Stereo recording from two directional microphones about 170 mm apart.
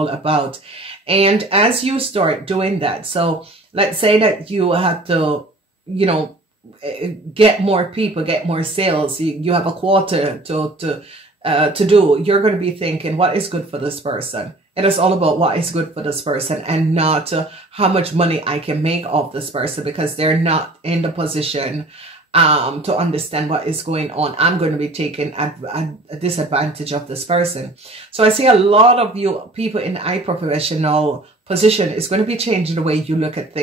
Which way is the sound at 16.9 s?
35° right (ahead or behind).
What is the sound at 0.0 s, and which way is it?
Speech, 35° right (ahead or behind).